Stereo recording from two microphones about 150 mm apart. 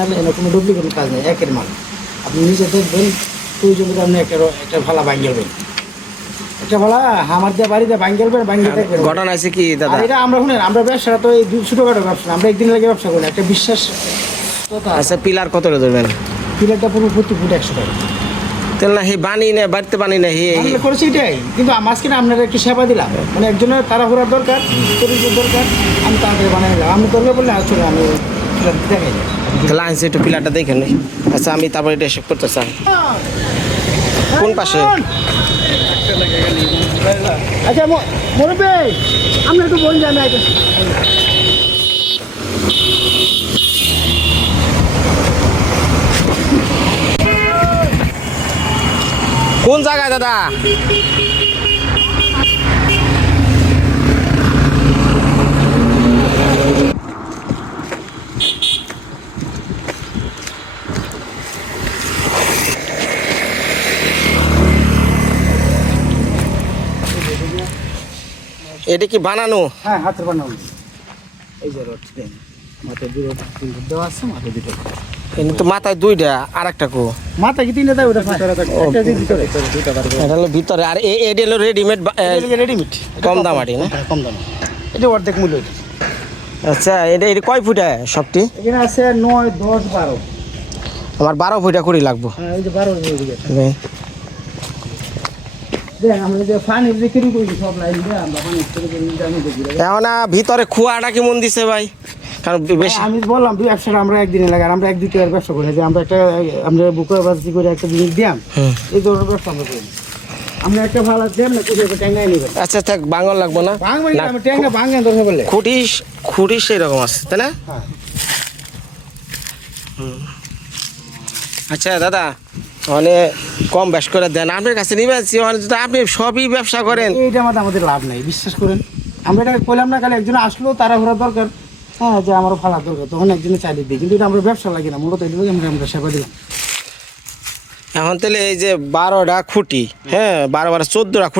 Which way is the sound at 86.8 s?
45° left (ahead or behind).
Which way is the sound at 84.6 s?
75° left (ahead or behind).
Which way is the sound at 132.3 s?
15° left (ahead or behind).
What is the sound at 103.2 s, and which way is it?
Speech, 50° left (ahead or behind).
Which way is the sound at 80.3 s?
30° right (ahead or behind).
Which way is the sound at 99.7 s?
20° left (ahead or behind).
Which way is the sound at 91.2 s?
20° left (ahead or behind).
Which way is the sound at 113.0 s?
20° right (ahead or behind).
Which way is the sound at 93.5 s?
20° left (ahead or behind).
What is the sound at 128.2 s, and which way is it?
Speech, 45° left (ahead or behind).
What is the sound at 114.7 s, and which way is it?
Speech, 60° left (ahead or behind).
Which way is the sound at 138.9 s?
30° left (ahead or behind).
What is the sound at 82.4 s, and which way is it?
Speech, 50° left (ahead or behind).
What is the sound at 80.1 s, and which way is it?
Speech, 50° right (ahead or behind).